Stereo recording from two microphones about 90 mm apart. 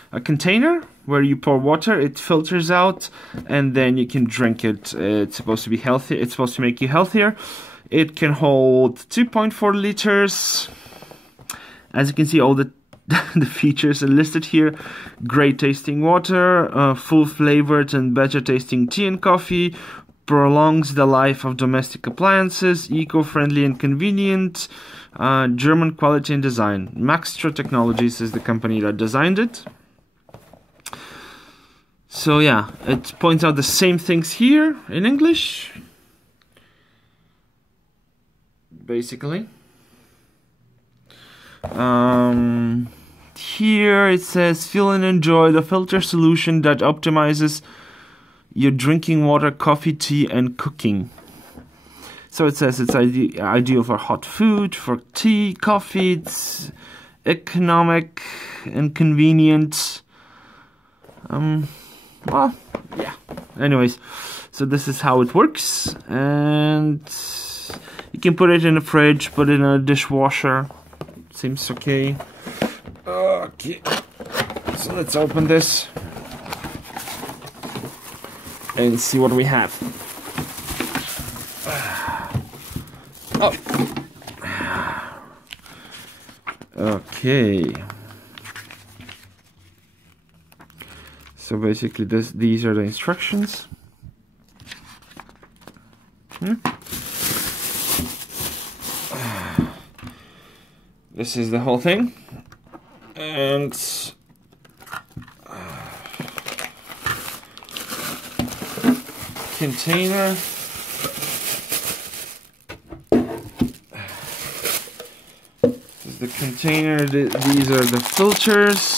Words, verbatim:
a container where you pour water, it filters out, and then you can drink it. It's supposed to be healthy. It's supposed to make you healthier. It can hold two point four liters. As you can see, all the the features are listed here. Great tasting water, uh, full flavored and better tasting tea and coffee, prolongs the life of domestic appliances, eco-friendly and convenient, uh, German quality and design. Maxtra Technologies is the company that designed it. So yeah, it points out the same things here in English, basically. Um, here it says, feel and enjoy the filter solution that optimizes your drinking water, coffee, tea, and cooking. So it says it's ide ideal for hot food, for tea, coffee. It's economic and convenient. Um, well, yeah. Anyways, so this is how it works, and you can put it in the fridge, put it in a dishwasher. Seems okay. Okay, so let's open this and see what we have. Oh. Okay. So basically, this these are the instructions. Hmm? This is the whole thing, and uh, container. This is the container. These are the filters.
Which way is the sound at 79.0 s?
35° right (ahead or behind).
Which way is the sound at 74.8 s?
25° right (ahead or behind).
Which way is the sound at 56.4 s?
20° right (ahead or behind).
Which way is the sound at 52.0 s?
35° right (ahead or behind).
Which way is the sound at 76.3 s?
5° left (ahead or behind).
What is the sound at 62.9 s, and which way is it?
Speech, 20° right (ahead or behind).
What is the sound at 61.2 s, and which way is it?
Speech, 25° right (ahead or behind).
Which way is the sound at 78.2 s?
20° right (ahead or behind).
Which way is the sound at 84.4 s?
20° right (ahead or behind).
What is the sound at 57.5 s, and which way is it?
Speech, 5° right (ahead or behind).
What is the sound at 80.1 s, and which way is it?
Horse, 5° right (ahead or behind).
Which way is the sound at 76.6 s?
20° left (ahead or behind).